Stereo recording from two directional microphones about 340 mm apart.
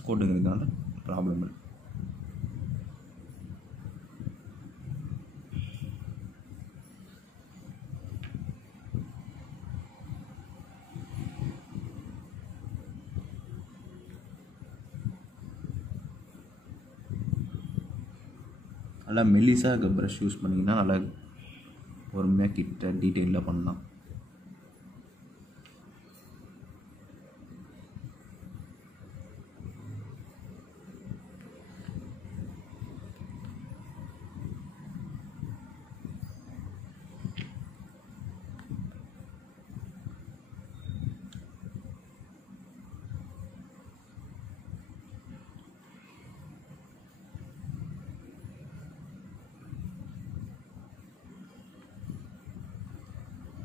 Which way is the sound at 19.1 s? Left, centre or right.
Centre.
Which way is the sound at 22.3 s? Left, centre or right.
Centre.